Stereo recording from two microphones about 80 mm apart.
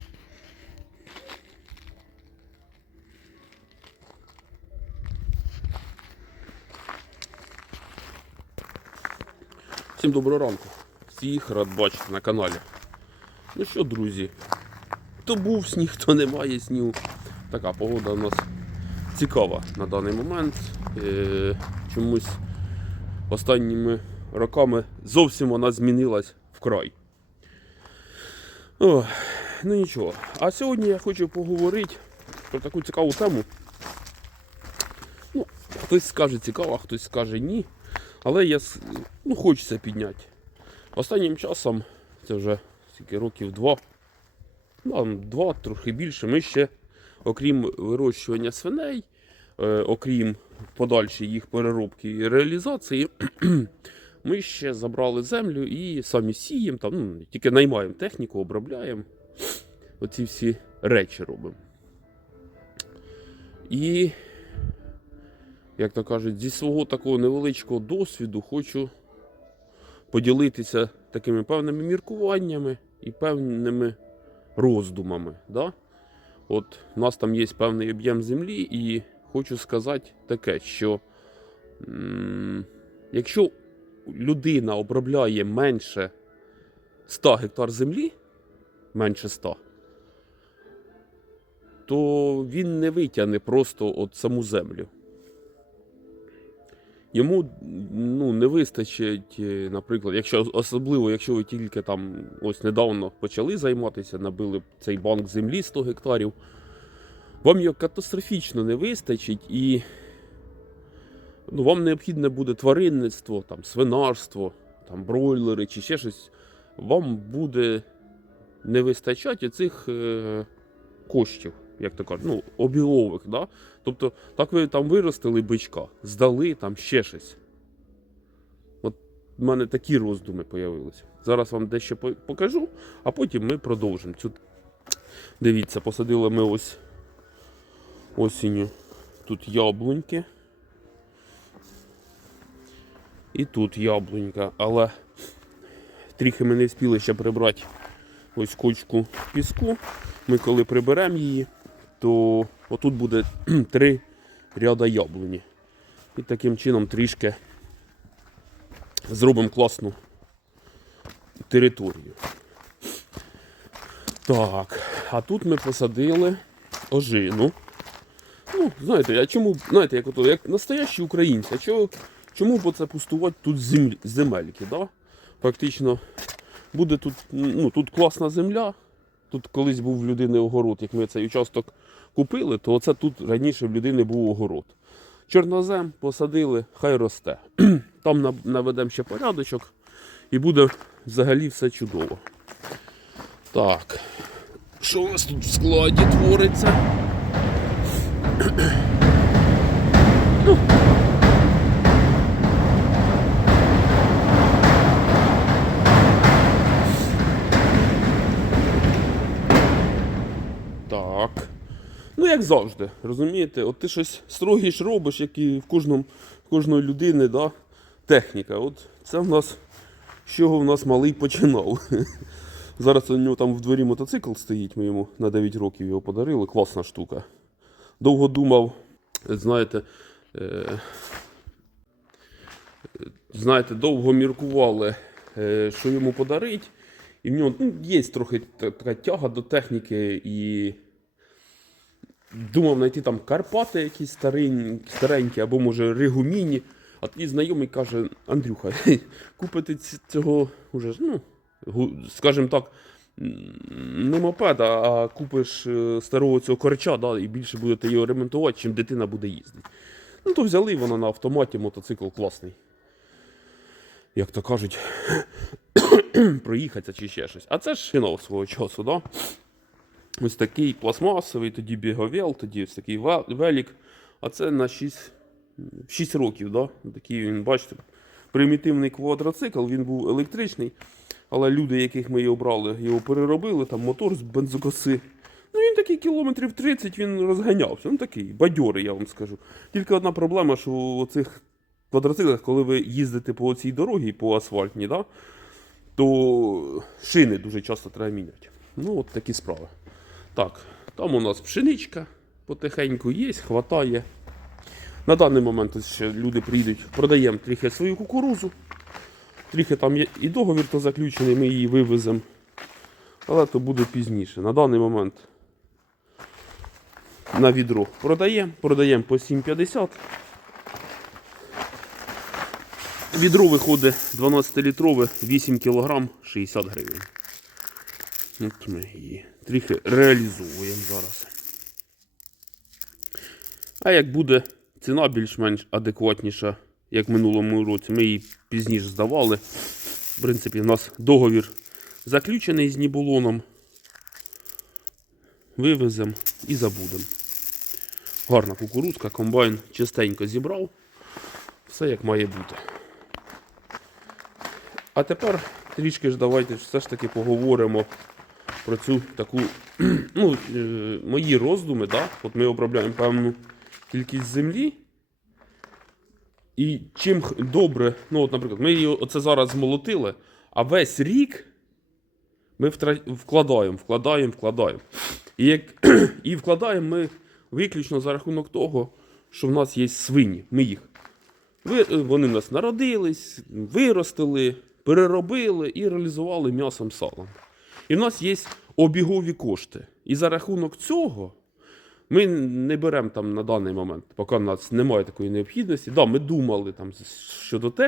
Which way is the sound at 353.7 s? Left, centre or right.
Left.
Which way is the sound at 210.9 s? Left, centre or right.
Right.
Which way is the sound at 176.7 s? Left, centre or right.
Right.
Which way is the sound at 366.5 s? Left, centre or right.
Right.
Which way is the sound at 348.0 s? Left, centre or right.
Right.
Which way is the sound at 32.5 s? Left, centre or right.
Right.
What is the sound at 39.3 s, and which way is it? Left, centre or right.
Speech, right.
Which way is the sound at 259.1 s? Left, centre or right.
Right.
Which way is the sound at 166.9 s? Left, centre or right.
Right.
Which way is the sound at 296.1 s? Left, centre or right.
Right.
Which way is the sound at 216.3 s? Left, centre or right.
Right.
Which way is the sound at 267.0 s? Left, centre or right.
Centre.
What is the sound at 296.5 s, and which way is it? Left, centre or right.
A man's voice, right.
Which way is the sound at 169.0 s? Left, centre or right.
Right.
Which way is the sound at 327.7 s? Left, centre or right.
Centre.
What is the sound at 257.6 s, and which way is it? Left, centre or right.
Speech, right.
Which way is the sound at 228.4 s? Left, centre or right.
Right.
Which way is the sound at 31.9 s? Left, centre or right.
Right.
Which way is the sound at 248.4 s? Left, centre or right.
Right.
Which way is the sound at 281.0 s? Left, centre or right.
Right.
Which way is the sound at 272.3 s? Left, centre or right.
Centre.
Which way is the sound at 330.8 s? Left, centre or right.
Centre.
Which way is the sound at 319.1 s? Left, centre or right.
Centre.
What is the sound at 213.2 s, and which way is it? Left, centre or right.
Speech, right.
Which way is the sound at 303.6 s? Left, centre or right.
Right.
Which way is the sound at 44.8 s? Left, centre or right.
Right.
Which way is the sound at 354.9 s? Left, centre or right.
Right.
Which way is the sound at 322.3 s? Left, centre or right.
Centre.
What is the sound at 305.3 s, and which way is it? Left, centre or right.
A man's voice, right.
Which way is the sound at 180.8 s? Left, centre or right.
Right.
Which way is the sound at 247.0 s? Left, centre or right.
Right.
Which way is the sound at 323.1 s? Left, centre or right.
Right.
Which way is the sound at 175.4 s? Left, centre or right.
Right.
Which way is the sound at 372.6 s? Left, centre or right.
Centre.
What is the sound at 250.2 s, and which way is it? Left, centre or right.
Speech, centre.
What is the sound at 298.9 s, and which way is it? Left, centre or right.
Speech, right.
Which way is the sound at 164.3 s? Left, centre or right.
Right.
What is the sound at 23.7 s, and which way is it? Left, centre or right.
Speech, right.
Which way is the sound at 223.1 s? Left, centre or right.
Right.